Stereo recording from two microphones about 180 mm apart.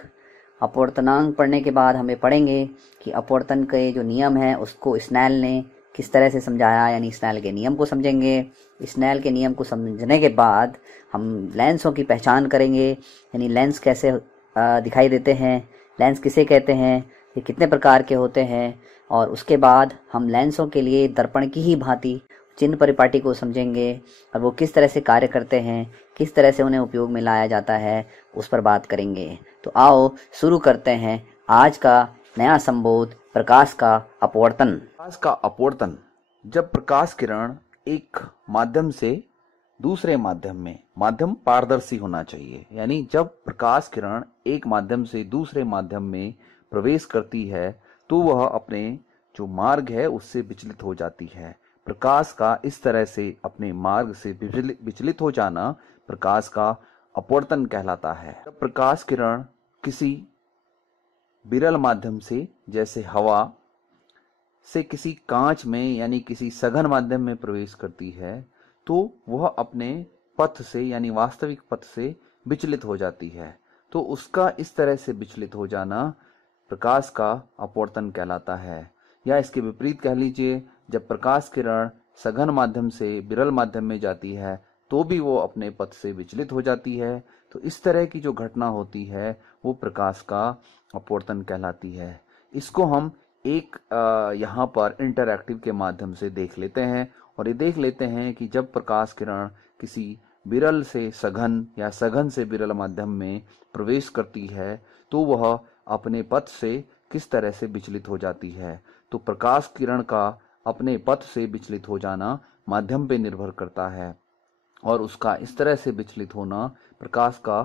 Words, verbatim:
अपवर्तनांक पढ़ने के बाद हमें पढ़ेंगे कि अपवर्तन के जो नियम है उसको स्नेल ने किस तरह से समझाया, यानी स्नेल के नियम को समझेंगे। स्नेल के नियम को समझने के बाद हम लेंसों की पहचान करेंगे, यानी लेंस कैसे दिखाई देते हैं, लेंस किसे कहते हैं, ये कितने प्रकार के होते हैं, और उसके बाद हम लेंसों के लिए दर्पण की ही भांति चिन्ह परिपाटी को समझेंगे और वो किस तरह से कार्य करते हैं, किस तरह से उन्हें उपयोग में लाया जाता है, उस पर बात करेंगे। तो आओ शुरू करते हैं आज का नया संबोध, प्रकाश का अपवर्तन। प्रकाश का अपवर्तन, जब प्रकाश किरण एक माध्यम से दूसरे माध्यम में, माध्यम पारदर्शी होना चाहिए, यानी जब प्रकाश किरण एक माध्यम से दूसरे माध्यम में प्रवेश करती है तो वह अपने जो मार्ग है उससे विचलित हो जाती है। प्रकाश का इस तरह से अपने मार्ग से विचलित हो जाना प्रकाश का अपवर्तन कहलाता है। जब प्रकाश किरण किसी विरल माध्यम से, जैसे हवा से, किसी कांच में यानी किसी सघन माध्यम में प्रवेश करती है तो वह अपने पथ से यानी वास्तविक पथ से विचलित हो जाती है। तो उसका इस तरह से विचलित हो जाना प्रकाश का अपवर्तन कहलाता है। या इसके विपरीत कह लीजिए, जब प्रकाश किरण सघन माध्यम से विरल माध्यम में जाती है तो भी वो अपने पथ से विचलित हो जाती है। तो इस तरह की जो घटना होती है वो प्रकाश का अपवर्तन कहलाती है। इसको हम एक यहाँ पर इंटरैक्टिव के माध्यम से देख लेते हैं और ये देख लेते हैं कि जब प्रकाश किरण किसी विरल से सघन या सघन से विरल माध्यम में प्रवेश करती है तो वह अपने पथ से किस तरह से विचलित हो जाती है। तो प्रकाश किरण का अपने पथ से विचलित हो जाना माध्यम पे निर्भर करता है और उसका इस तरह से विचलित होना प्रकाश का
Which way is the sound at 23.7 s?
5° left (ahead or behind).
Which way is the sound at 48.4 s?
10° left (ahead or behind).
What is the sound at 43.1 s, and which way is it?
Speech, 10° left (ahead or behind).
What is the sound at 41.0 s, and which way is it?
Speech, 10° left (ahead or behind).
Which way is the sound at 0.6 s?
5° left (ahead or behind).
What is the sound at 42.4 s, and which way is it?
Speech, 30° left (ahead or behind).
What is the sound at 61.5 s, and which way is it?
Speech, 20° left (ahead or behind).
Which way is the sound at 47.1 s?
20° left (ahead or behind).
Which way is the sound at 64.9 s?
20° left (ahead or behind).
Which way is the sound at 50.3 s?
20° left (ahead or behind).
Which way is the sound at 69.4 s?
15° left (ahead or behind).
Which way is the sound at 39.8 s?
30° left (ahead or behind).